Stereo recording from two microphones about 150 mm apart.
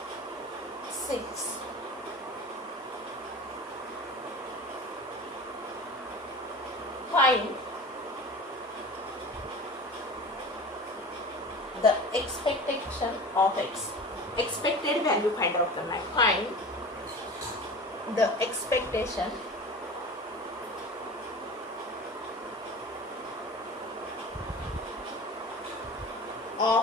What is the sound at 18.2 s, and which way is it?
A woman's voice, 15° left (ahead or behind).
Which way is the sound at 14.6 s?
25° left (ahead or behind).